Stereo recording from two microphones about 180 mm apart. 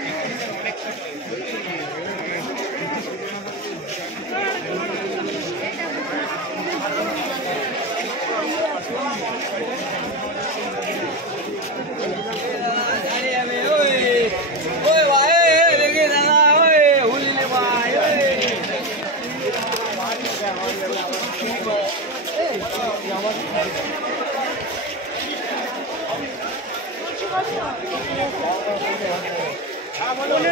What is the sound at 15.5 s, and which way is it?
Music, 50° right (ahead or behind).